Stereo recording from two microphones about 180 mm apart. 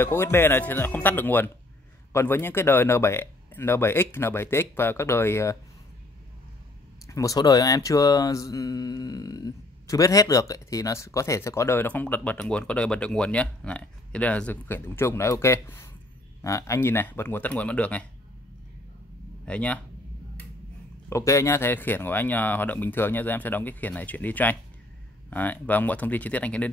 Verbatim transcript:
có u ét bê này thì không tắt được nguồn. Còn với những cái đời N bảy, N bảy X, N bảy T X và các đời một số đời em chưa chưa biết hết được ấy, thì nó có thể sẽ có đời nó không bật bật được nguồn, có đời bật được nguồn nhé. Này, thế đây là điều khiển dùng chung đấy. Ok. À, anh nhìn này, bật nguồn tắt nguồn vẫn được này. Đấy nhá. Ok nhá, thế khiển của anh uh, hoạt động bình thường nhá. Giờ em sẽ đóng cái khiển này chuyển đi cho anh. Đấy, và mọi thông tin chi tiết anh sẽ đến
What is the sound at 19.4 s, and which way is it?
Speech, 5° left (ahead or behind).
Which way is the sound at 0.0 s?
15° left (ahead or behind).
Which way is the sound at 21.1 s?
15° left (ahead or behind).